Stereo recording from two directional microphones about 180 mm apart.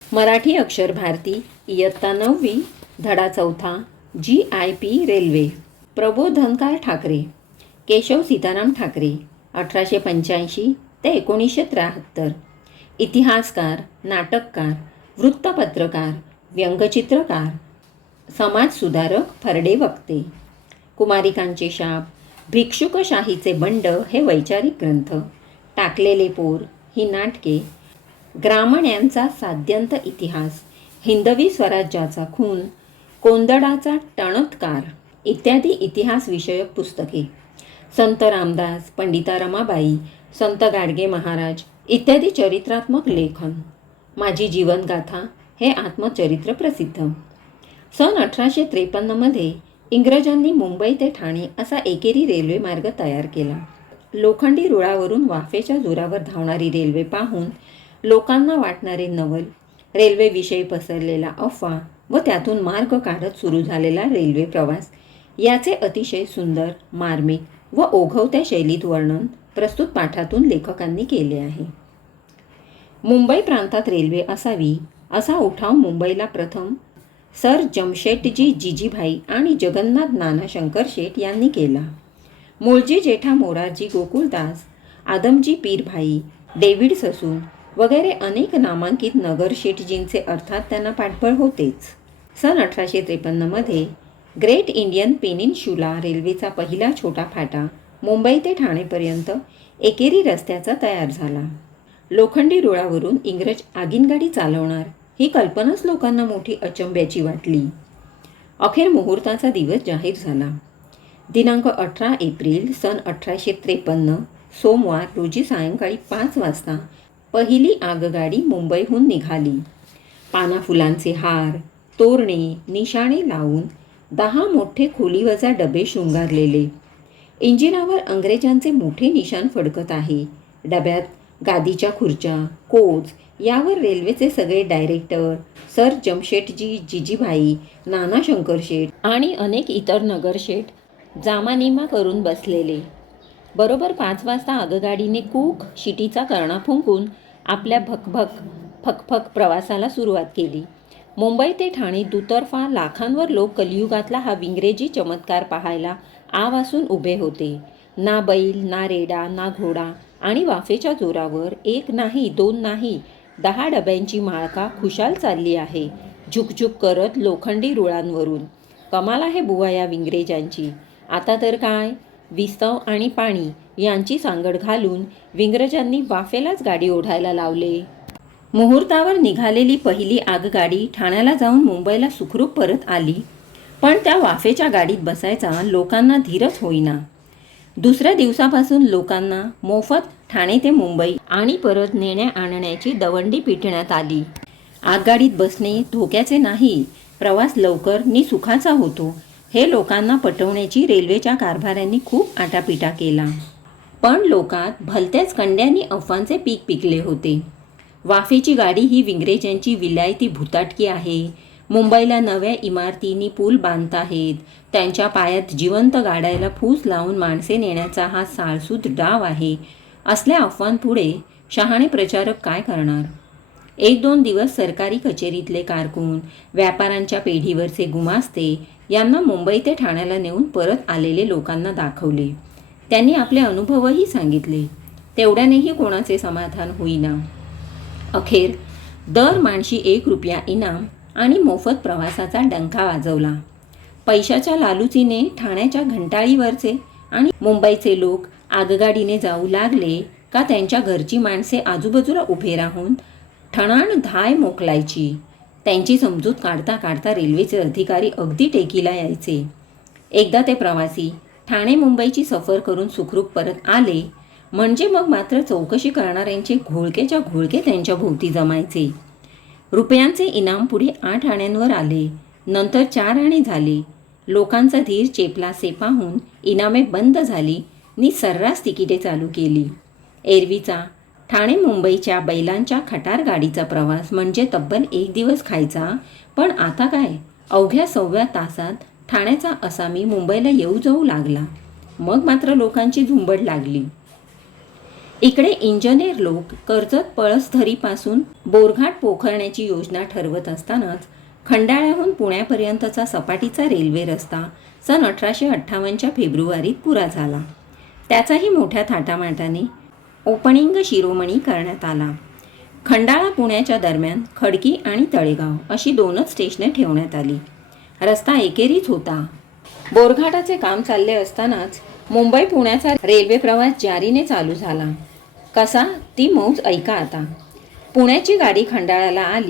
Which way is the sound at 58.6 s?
45° left (ahead or behind).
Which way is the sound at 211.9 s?
35° left (ahead or behind).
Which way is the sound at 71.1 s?
45° left (ahead or behind).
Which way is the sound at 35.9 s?
35° left (ahead or behind).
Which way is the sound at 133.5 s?
45° left (ahead or behind).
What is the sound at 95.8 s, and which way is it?
A woman's voice, 40° left (ahead or behind).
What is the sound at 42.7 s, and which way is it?
A woman's voice, 35° left (ahead or behind).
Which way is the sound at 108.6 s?
40° left (ahead or behind).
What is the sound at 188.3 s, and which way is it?
Speech, 35° left (ahead or behind).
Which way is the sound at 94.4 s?
45° left (ahead or behind).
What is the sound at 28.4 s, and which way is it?
A woman's voice, 35° left (ahead or behind).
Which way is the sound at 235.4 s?
35° left (ahead or behind).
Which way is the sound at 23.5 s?
35° left (ahead or behind).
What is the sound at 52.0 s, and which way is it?
Speech, 40° left (ahead or behind).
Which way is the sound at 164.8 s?
35° left (ahead or behind).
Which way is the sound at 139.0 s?
35° left (ahead or behind).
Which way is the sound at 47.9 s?
35° left (ahead or behind).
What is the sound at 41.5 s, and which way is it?
A woman's voice, 5° right (ahead or behind).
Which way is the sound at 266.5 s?
35° left (ahead or behind).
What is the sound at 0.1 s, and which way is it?
Speech, 35° left (ahead or behind).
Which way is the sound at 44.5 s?
40° left (ahead or behind).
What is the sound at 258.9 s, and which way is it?
A woman's voice, 35° left (ahead or behind).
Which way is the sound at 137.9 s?
40° left (ahead or behind).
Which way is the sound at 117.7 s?
45° left (ahead or behind).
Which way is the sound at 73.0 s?
40° left (ahead or behind).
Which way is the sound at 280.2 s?
35° left (ahead or behind).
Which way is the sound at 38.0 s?
35° left (ahead or behind).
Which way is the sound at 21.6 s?
35° left (ahead or behind).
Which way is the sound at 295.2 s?
40° left (ahead or behind).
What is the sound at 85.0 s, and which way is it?
A woman's voice, 45° left (ahead or behind).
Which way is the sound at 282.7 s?
35° left (ahead or behind).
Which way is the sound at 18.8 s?
35° left (ahead or behind).